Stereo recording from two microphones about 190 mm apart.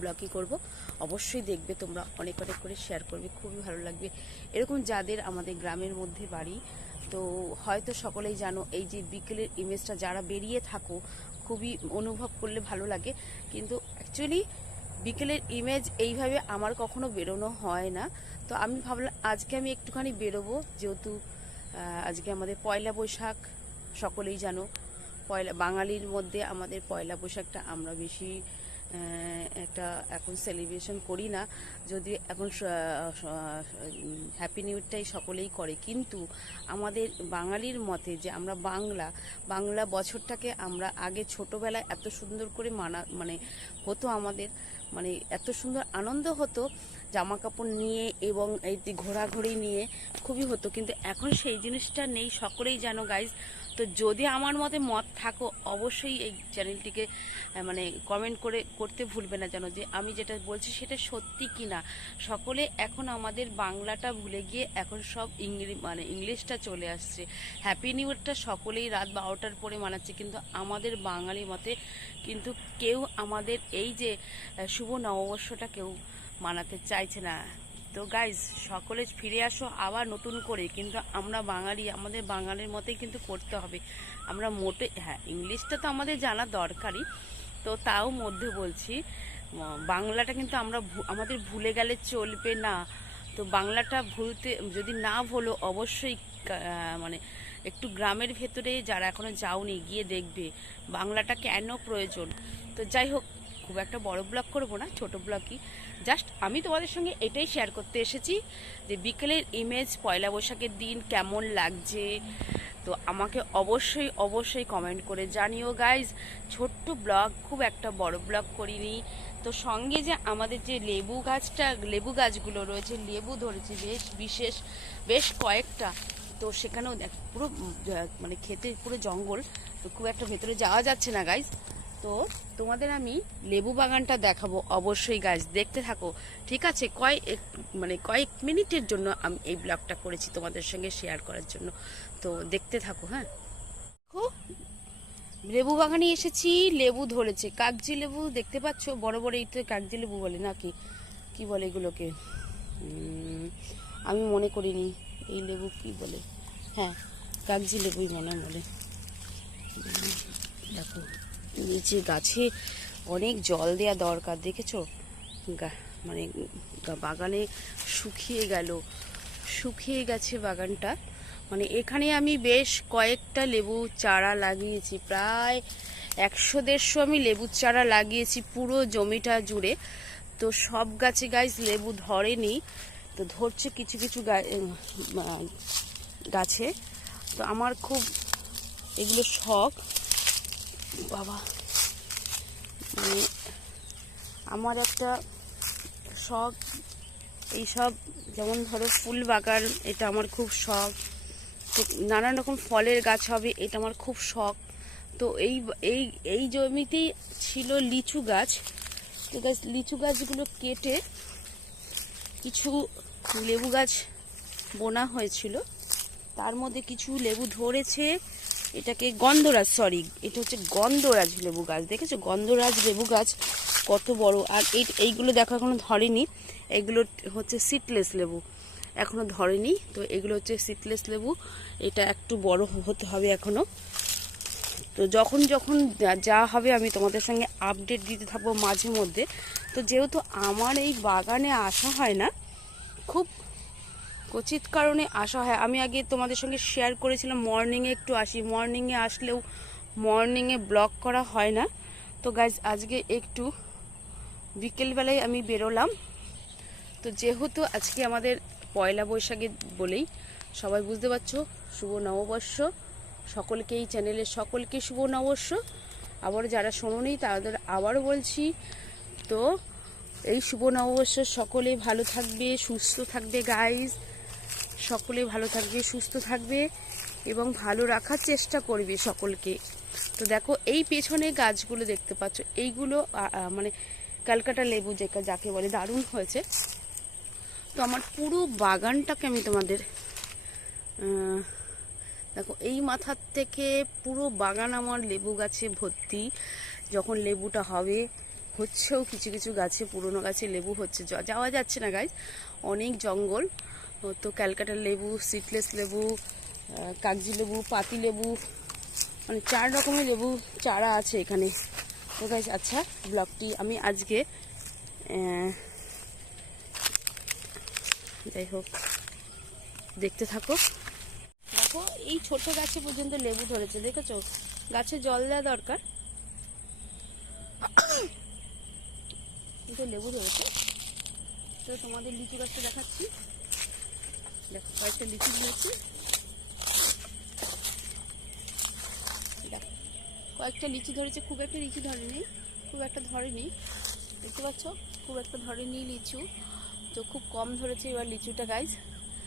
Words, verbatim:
ব্লগই করব, অবশ্যই দেখবে তোমরা, অনেক অনেক করে শেয়ার করবে, খুবই ভালো লাগবে। এরকম যাদের আমাদের গ্রামের মধ্যে বাড়ি, তো হয়তো সকলেই জানো এই যে বিকেলের ইমেজটা যারা বেরিয়ে থাকো খুবই অনুভব করলে ভালো লাগে, কিন্তু অ্যাকচুয়ালি বিকেলের ইমেজ এইভাবে আমার কখনো বেরোনো হয় না। তো আমি ভাবলাম আজকে আমি একটুখানি বেরোবো, যেহেতু আজকে আমাদের পয়লা বৈশাখ, সকলেই জানো পয়লা বাঙালির মধ্যে আমাদের পয়লা বৈশাখটা আমরা বেশি একটা এখন সেলিব্রেশন করি না, যদি এখন হ্যাপি নিউ ইয়ারটাই সকলেই করে, কিন্তু আমাদের বাঙালির মতে যে আমরা বাংলা বাংলা বছরটাকে আমরা আগে ছোটোবেলায় এত সুন্দর করে মানা মানে হতো আমাদের, মানে এত সুন্দর আনন্দ হতো জামা কাপড় নিয়ে এবং এই ঘোরাঘুরি নিয়ে খুবই হতো, কিন্তু এখন সেই জিনিসটা নেই, সকলেই জানো গাইজ। তো যদি আমার মতে মত থাকো অবশ্যই এই চ্যানেলটিকে মানে কমেন্ট করে করতে ভুলবে না, জানো যে আমি যেটা বলছি সেটা সত্যি কি না। সকলে এখন আমাদের বাংলাটা ভুলে গিয়ে এখন সব ইংরেজি মানে ইংলিশটা চলে আসছে। হ্যাপি নিউ ইয়ারটা সকলেই রাত বারোটার পরে মানাচ্ছে, কিন্তু আমাদের বাঙালি মতে কিন্তু কেউ আমাদের এই যে শুভ নববর্ষটা কেউ মানাতে চাইছে না। তো গাইজ সকলে ফিরে আসো আবার নতুন করে, কিন্তু আমরা বাঙালি আমাদের বাঙালির মতেই কিন্তু করতে হবে। আমরা মোটে হ্যাঁ ইংলিশটা তো আমাদের জানা দরকারি, তো তাও মধ্যে বলছি বাংলাটা কিন্তু আমরা আমাদের ভুলে গেলে চলবে না। তো বাংলাটা ভুলতে যদি না ভুলো অবশ্যই মানে একটু গ্রামের ভেতরে যারা এখনো যাওনি গিয়ে দেখবে বাংলাটা কেন প্রয়োজন। তো যাই হোক, খুব একটা বড় ব্লগ করবো না, ছোট ব্লগই, জাস্ট আমি তোমাদের সঙ্গে এটাই শেয়ার করতে এসেছি যে বিকেলের ইমেজ পয়লা বৈশাখের দিন কেমন লাগছে। তো আমাকে অবশ্যই অবশ্যই কমেন্ট করে জানিও গাইজ। ছোট্ট ব্লগ, খুব একটা বড় ব্লগ করিনি। তো সঙ্গে যে আমাদের যে লেবু গাছটা লেবু গাছগুলো রয়েছে, লেবু ধরেছে বেশ বিশেষ বেশ কয়েকটা, তো সেখানেও দেখ পুরো মানে খেতে পুরো জঙ্গল, তো খুব একটা ভেতরে যাওয়া যাচ্ছে না গাইজ। তো তোমাদের আমি লেবু বাগানটা দেখাবো অবশ্যই গাছ, দেখতে থাকো, ঠিক আছে? কয়েক মানে কয়েক মিনিটের জন্য আমি এই ব্লগটা করেছি তোমাদের সঙ্গে শেয়ার করার জন্য, তো দেখতে থাকো। হ্যাঁ, লেবু বাগানে এসেছি, লেবু ধরেছে, কাগজি লেবু দেখতে পাচ্ছ, বড় বড় এইটা কাগজি লেবু বলে নাকি কি বলে এগুলোকে আমি মনে করিনি, এই লেবু কি বলে, হ্যাঁ কাগজি লেবুই মনে বলে। দেখো নিচে গাছে অনেক জল দেওয়া দরকার, দেখেছো মানে বাগানে শুকিয়ে গেল শুকিয়ে গেছে বাগানটা। মানে এখানে আমি বেশ কয়েকটা লেবু চারা লাগিয়েছি, প্রায় একশো দেড়শো আমি লেবু চারা লাগিয়েছি পুরো জমিটা জুড়ে। তো সব গাছে গাছ লেবু ধরেনি, তো ধরছে কিছু কিছু গাছে। তো আমার খুব এগুলো শখ বাবা, মানে আমার একটা শখ এইসব, যেমন ধরো ফুল বাগান, এটা আমার খুব শখ। নানান রকম ফলের গাছ হবে, এটা আমার খুব শখ। তো এই এই এই জমিতেই ছিল লিচু গাছ। তো গাছ লিচু গাছগুলো কেটে কিছু লেবু গাছ বোনা হয়েছিল, তার মধ্যে কিছু লেবু ধরেছে। এটাকে গন্ধরাজ, সরি এটা হচ্ছে গন্ধরাজ লেবু গাছ। দেখেছো গন্ধরাজ লেবু গাছ কত বড়। আর এই এইগুলো দেখো এখনো ধরেনি, এগুলো হচ্ছে সিডলেস লেবু, এখনো ধরেনি। তো এগুলো হচ্ছে সিডলেস লেবু, এটা একটু বড় হতে হবে এখনো। তো যখন যখন যা হবে আমি তোমাদের সঙ্গে আপডেট দিতে থাকবো মাঝে মধ্যে। তো যেহেতু আমার এই বাগানে আসা হয় না, খুব কচিত কারণে আসা হয়। আমি আগে তোমাদের সঙ্গে শেয়ার করেছিলাম মর্নিংয়ে একটু আসি, মর্নিংয়ে আসলেও মর্নিংয়ে ব্লগ করা হয় না। তো গাইজ আজকে একটু বিকেলবেলায় আমি বেরোলাম। তো যেহেতু আজকে আমাদের পয়লা বৈশাখে বলেই সবাই বুঝতে পারছো, শুভ নববর্ষ সকলকে, এই চ্যানেলের সকলকে শুভ নববর্ষ। আবার যারা শোনোনি তাদের আবারও বলছি। তো এই শুভ নববর্ষ সকলে ভালো থাকবে, সুস্থ থাকবে গাইজ, সকলে ভালো থাকবে, সুস্থ থাকবে এবং ভালো রাখার চেষ্টা করবে সকলকে। তো দেখো এই পেছনে গাছগুলো দেখতে পাচ্ছ, এইগুলো মানে ক্যালকাটা লেবু যেটা যাকে বলে, দারুণ হয়েছে। তো আমার পুরো বাগানটাকে আমি তোমাদের দেখো এই মাথার থেকে পুরো বাগান আমার লেবু গাছে ভর্তি। যখন লেবুটা হবে, হচ্ছেও কিছু কিছু গাছে, পুরনো গাছে লেবু হচ্ছে, যাওয়া যাচ্ছে না গাইজ, অনেক জঙ্গল। তো ক্যালকাটা লেবু, সিডলেস লেবু, কাগজি লেবু, পাতি লেবু, মানে চার রকমের লেবু চারা আছে এখানে। তো গাইজ আচ্ছা, ব্লগটি আমি আজকে যাই হোক দেখতে থাকো। দেখো এই ছোট গাছে পর্যন্ত লেবু ধরেছে, দেখেছো? গাছে জল দেওয়া দরকার, কিন্তু লেবু ধরেছে। তো তোমাদের লিচু গাছটা দেখাচ্ছি, দেখো কয়েকটা লিচু ধরেছে, কয়েকটা লিচু ধরেছে, খুব একটা লিচু ধরেনি, খুব একটা ধরেনি, দেখতে পাচ্ছ খুব একটা ধরেনি লিচু, তো খুব কম ধরেছে এবার লিচুটা গাইজ।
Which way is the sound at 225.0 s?
30° left (ahead or behind).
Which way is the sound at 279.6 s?
15° left (ahead or behind).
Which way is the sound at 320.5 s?
15° left (ahead or behind).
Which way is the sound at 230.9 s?
20° left (ahead or behind).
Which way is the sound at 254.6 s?
5° left (ahead or behind).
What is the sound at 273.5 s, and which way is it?
Speech, 15° left (ahead or behind).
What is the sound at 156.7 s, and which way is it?
Speech, 30° left (ahead or behind).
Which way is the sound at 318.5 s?
10° left (ahead or behind).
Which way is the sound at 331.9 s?
60° right (ahead or behind).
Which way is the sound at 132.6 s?
50° right (ahead or behind).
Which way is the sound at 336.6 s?
30° right (ahead or behind).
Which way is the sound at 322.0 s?
30° right (ahead or behind).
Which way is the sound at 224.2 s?
25° left (ahead or behind).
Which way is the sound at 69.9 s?
Centre (ahead or behind).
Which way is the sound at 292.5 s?
Centre (ahead or behind).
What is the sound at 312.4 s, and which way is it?
Speech, 20° left (ahead or behind).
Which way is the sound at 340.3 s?
20° right (ahead or behind).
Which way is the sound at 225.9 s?
20° left (ahead or behind).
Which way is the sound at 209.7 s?
25° left (ahead or behind).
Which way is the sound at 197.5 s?
15° left (ahead or behind).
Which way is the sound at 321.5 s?
10° right (ahead or behind).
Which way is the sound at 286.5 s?
15° left (ahead or behind).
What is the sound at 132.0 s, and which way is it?
Speech, 35° right (ahead or behind).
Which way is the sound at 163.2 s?
Centre (ahead or behind).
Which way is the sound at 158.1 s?
35° left (ahead or behind).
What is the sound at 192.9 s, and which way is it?
Speech, 20° left (ahead or behind).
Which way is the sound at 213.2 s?
20° left (ahead or behind).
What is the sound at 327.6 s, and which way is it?
Throat clearing, 40° right (ahead or behind).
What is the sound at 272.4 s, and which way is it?
Speech, 30° left (ahead or behind).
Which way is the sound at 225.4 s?
10° left (ahead or behind).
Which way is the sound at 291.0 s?
10° left (ahead or behind).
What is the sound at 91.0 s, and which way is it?
Speech, 5° right (ahead or behind).